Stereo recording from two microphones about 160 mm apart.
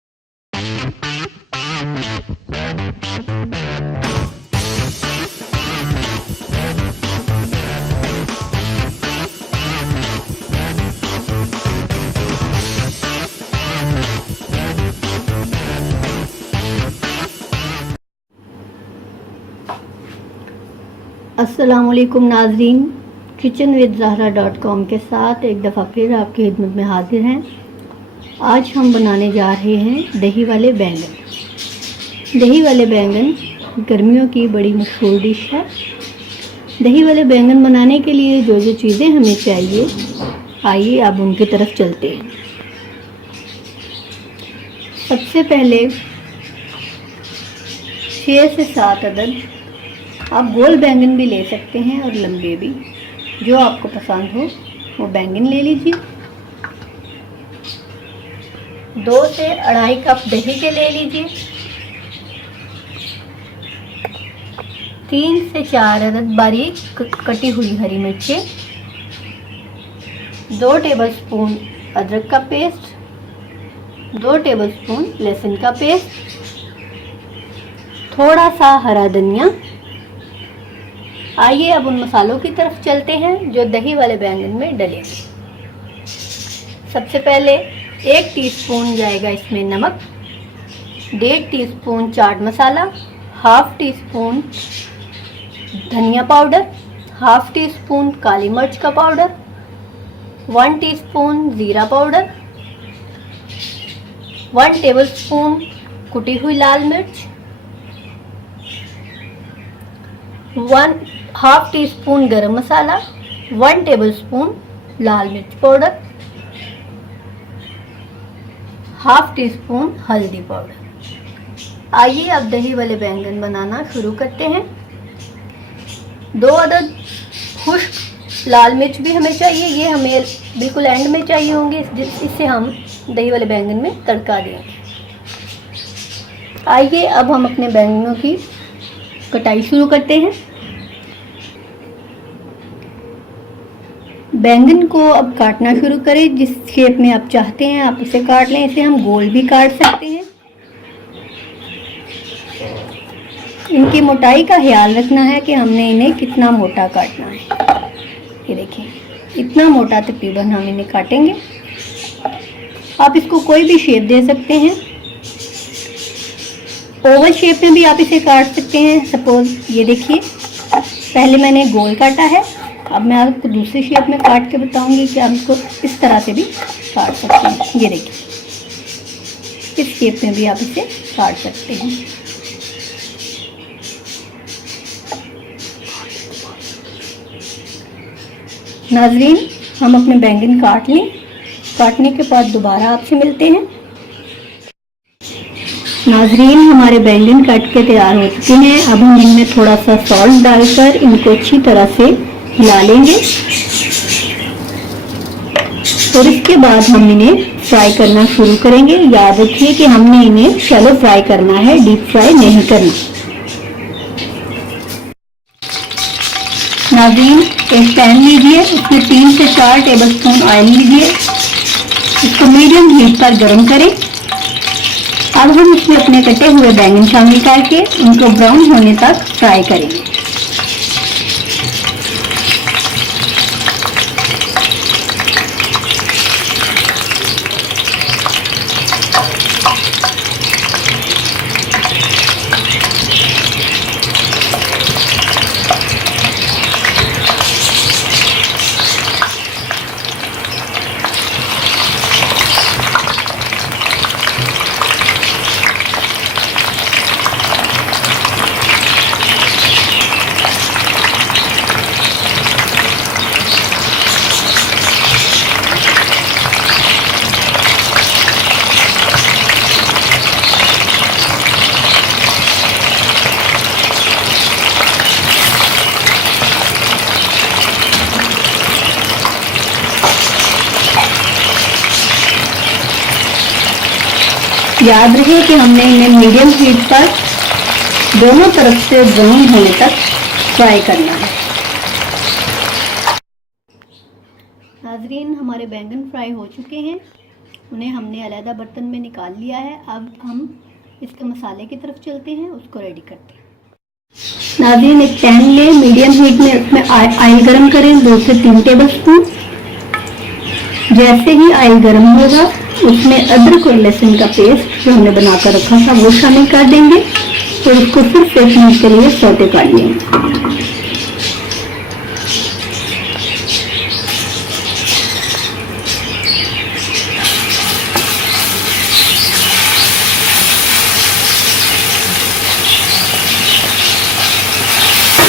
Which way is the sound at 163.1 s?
55° left (ahead or behind).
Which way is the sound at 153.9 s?
55° left (ahead or behind).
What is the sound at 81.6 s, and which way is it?
A woman's voice, 35° right (ahead or behind).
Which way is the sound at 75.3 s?
30° right (ahead or behind).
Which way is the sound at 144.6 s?
50° left (ahead or behind).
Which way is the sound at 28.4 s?
45° right (ahead or behind).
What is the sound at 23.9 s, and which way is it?
A woman's voice, 50° right (ahead or behind).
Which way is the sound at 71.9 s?
25° right (ahead or behind).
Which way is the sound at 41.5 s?
40° right (ahead or behind).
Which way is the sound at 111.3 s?
35° right (ahead or behind).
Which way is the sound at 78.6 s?
35° right (ahead or behind).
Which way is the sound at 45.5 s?
50° right (ahead or behind).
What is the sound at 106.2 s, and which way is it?
Speech, 35° right (ahead or behind).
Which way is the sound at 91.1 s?
25° right (ahead or behind).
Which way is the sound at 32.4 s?
55° right (ahead or behind).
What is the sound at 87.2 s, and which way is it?
A woman's voice, 35° right (ahead or behind).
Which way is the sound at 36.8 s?
50° right (ahead or behind).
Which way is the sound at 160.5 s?
55° left (ahead or behind).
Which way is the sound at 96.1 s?
25° right (ahead or behind).